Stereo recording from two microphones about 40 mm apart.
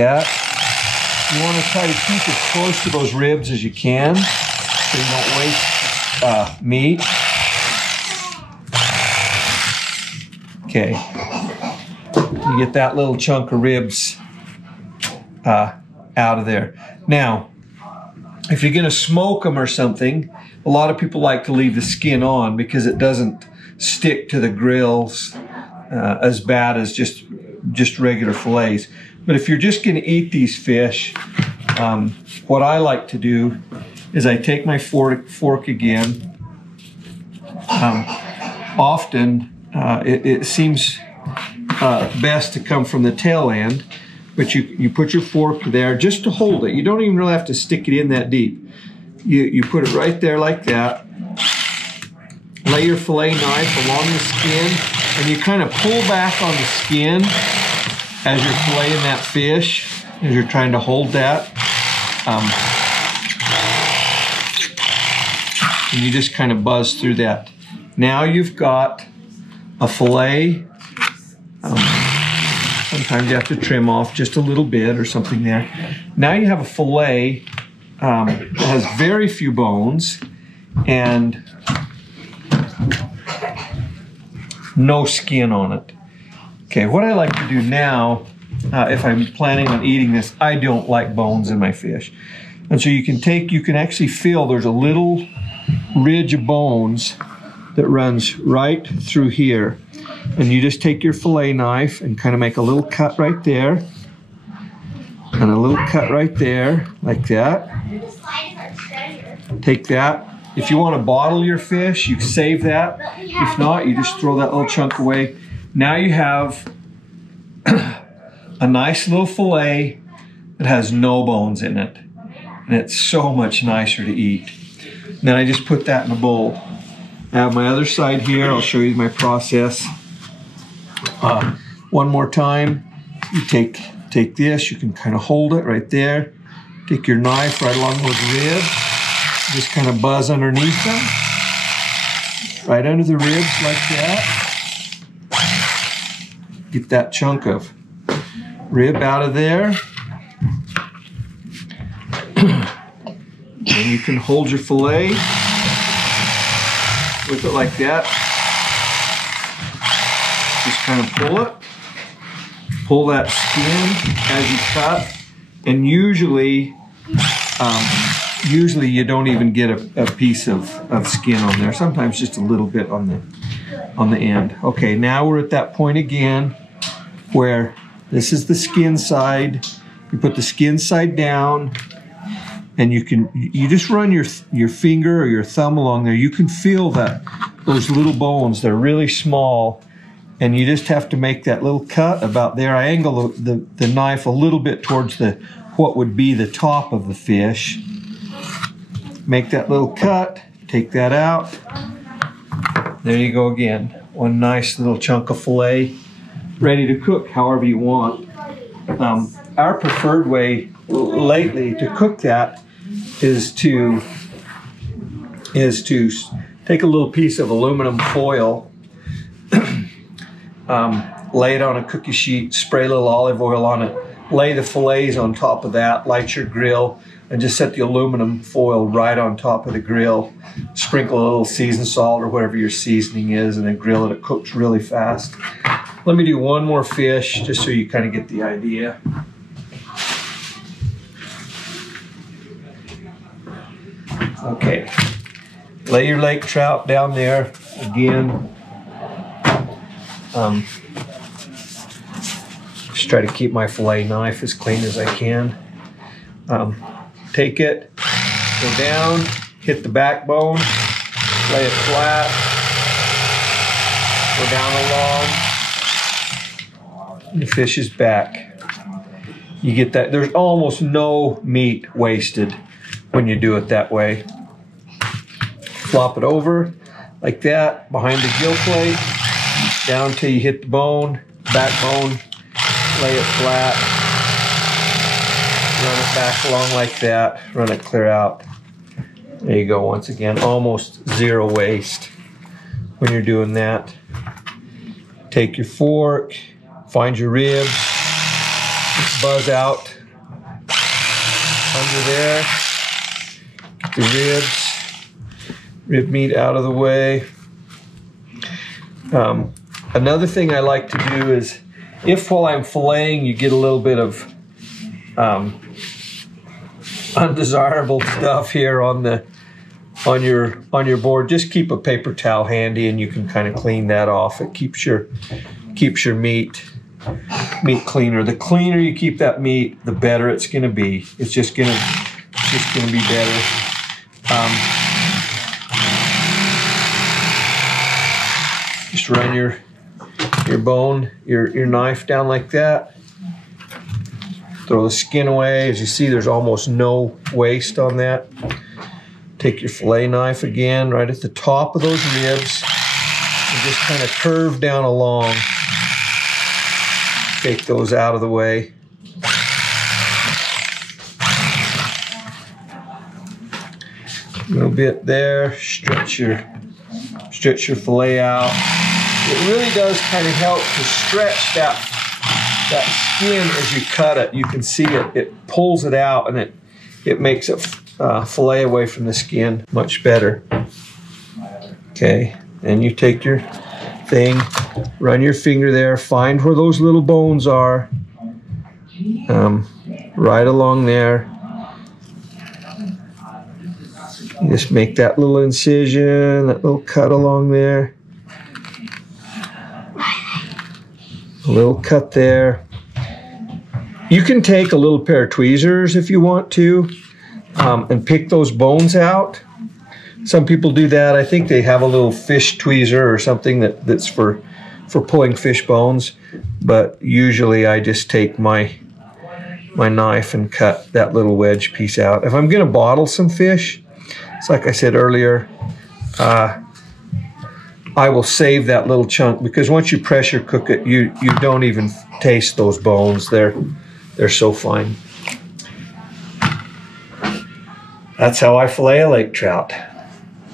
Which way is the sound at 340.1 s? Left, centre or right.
Centre.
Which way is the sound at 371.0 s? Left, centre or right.
Centre.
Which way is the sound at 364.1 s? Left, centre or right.
Left.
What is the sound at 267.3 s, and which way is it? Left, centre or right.
Speech, left.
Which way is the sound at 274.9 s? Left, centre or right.
Centre.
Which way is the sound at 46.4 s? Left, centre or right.
Centre.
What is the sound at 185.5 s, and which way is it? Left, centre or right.
Speech, centre.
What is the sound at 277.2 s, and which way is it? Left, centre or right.
Speech, left.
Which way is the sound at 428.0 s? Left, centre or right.
Centre.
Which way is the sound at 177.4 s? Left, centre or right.
Centre.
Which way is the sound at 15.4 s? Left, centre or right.
Centre.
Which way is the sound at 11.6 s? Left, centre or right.
Centre.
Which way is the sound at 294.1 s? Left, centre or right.
Left.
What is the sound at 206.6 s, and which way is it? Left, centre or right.
Speech, left.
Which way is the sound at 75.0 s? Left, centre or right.
Centre.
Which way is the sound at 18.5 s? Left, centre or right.
Centre.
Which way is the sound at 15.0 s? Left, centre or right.
Centre.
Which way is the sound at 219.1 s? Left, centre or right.
Centre.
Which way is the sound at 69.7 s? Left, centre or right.
Centre.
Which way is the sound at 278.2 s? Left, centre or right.
Left.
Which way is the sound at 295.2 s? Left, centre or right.
Centre.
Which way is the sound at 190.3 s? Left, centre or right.
Centre.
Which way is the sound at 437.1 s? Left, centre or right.
Centre.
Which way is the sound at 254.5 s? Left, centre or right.
Centre.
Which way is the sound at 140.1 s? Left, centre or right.
Centre.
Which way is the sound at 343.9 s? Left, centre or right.
Centre.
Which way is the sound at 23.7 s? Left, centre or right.
Centre.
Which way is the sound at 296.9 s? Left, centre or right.
Centre.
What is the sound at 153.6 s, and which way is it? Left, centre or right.
Tools, centre.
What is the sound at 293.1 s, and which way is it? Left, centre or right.
Speech, centre.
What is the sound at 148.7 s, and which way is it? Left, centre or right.
Speech, centre.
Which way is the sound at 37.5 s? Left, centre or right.
Centre.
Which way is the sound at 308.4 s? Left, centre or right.
Centre.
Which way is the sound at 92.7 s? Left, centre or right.
Centre.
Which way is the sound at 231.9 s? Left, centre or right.
Centre.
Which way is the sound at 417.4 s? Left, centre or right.
Centre.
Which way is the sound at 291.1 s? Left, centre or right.
Left.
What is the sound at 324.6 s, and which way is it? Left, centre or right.
Speech, centre.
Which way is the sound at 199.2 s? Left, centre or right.
Centre.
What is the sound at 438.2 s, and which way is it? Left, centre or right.
Speech, centre.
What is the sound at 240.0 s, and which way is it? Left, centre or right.
Whip, centre.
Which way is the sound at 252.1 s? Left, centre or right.
Centre.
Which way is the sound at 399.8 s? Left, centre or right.
Left.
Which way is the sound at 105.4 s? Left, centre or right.
Centre.